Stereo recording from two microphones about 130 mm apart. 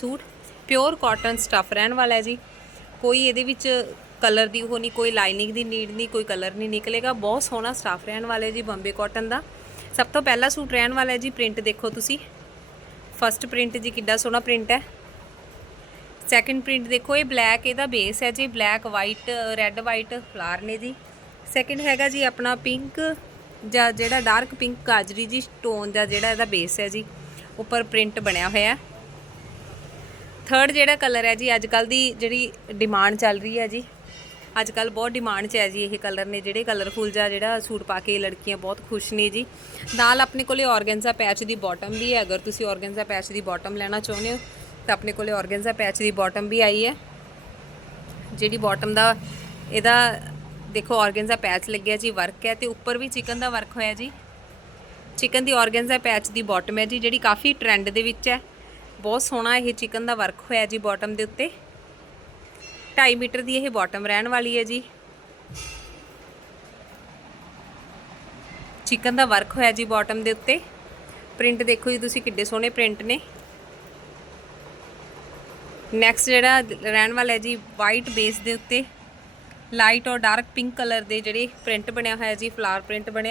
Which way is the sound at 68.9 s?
5° left (ahead or behind).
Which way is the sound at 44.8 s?
25° left (ahead or behind).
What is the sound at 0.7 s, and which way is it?
A woman's voice, centre (ahead or behind).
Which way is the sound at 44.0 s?
40° left (ahead or behind).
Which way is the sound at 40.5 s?
45° left (ahead or behind).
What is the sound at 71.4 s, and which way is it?
A woman's voice, 20° left (ahead or behind).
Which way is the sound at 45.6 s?
15° left (ahead or behind).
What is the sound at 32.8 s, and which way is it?
Speech, 20° left (ahead or behind).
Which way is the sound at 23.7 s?
25° left (ahead or behind).